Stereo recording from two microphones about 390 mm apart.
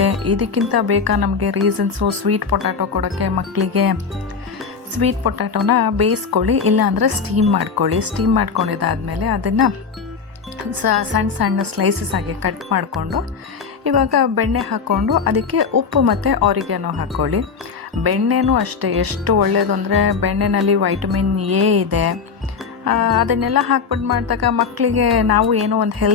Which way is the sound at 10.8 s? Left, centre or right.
Right.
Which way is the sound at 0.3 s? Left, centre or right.
Right.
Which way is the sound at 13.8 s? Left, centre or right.
Right.